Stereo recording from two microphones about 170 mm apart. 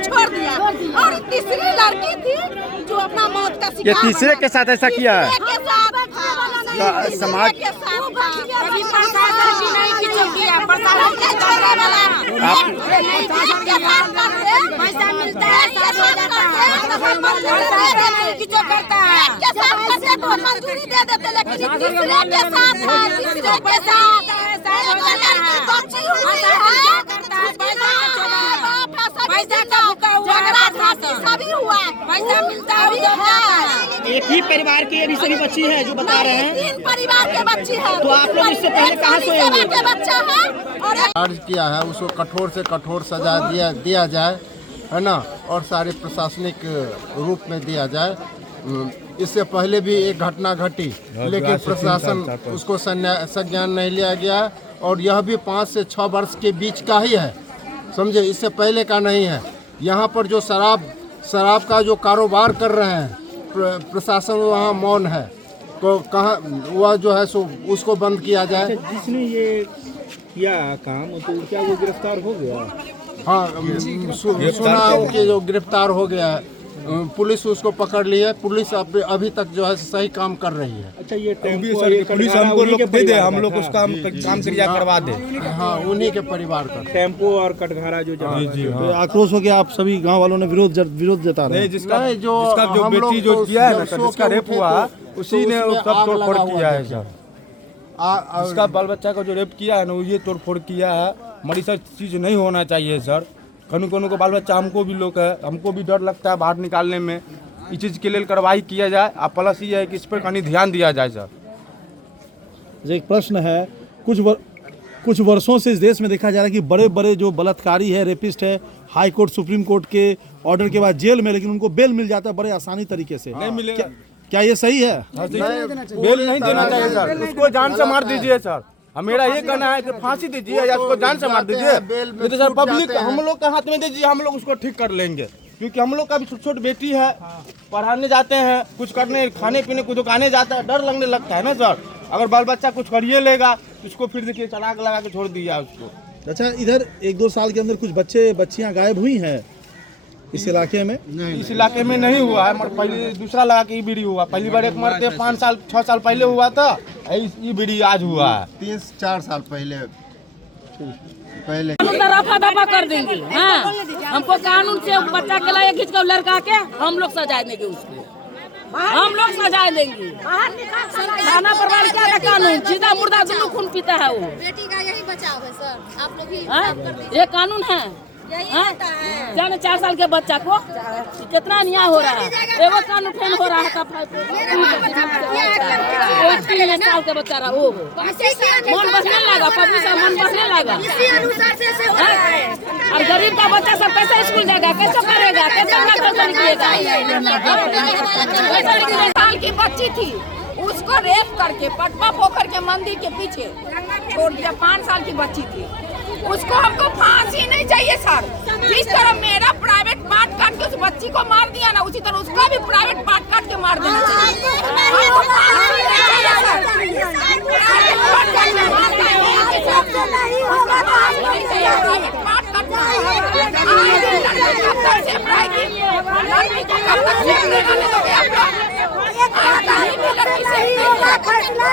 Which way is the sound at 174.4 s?
90° left.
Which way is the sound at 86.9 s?
45° right (ahead or behind).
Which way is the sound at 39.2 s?
5° left (ahead or behind).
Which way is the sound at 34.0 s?
45° left (ahead or behind).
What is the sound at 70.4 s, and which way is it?
Speech, 50° right (ahead or behind).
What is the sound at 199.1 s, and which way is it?
Speech, 40° left (ahead or behind).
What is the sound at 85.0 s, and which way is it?
A man's voice, 35° left (ahead or behind).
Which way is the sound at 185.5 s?
70° left (ahead or behind).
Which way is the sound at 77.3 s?
35° left (ahead or behind).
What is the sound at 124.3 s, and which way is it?
Speech, 50° right (ahead or behind).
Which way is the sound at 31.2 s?
10° left (ahead or behind).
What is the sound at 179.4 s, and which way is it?
Speech, 40° left (ahead or behind).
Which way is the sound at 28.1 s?
10° left (ahead or behind).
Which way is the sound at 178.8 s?
80° left.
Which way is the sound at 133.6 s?
40° left (ahead or behind).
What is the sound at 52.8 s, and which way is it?
Speech, 35° left (ahead or behind).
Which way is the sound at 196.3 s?
75° left (ahead or behind).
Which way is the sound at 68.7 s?
45° right (ahead or behind).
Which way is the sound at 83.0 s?
90° left.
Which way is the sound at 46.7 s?
15° left (ahead or behind).